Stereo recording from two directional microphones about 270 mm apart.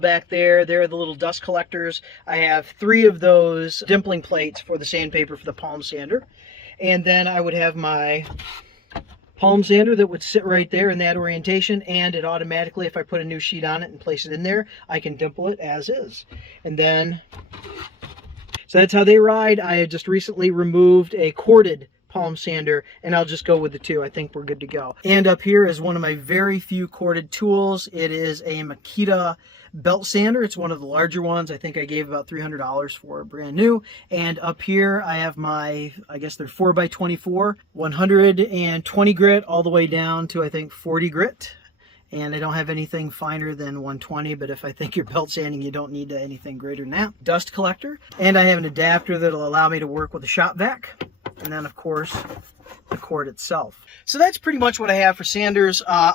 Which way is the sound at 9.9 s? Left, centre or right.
Centre.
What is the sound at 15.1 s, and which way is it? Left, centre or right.
Speech, right.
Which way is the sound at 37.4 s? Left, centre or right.
Centre.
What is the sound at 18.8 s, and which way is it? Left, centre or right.
Speech, right.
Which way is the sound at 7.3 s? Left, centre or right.
Right.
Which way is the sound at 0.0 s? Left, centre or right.
Centre.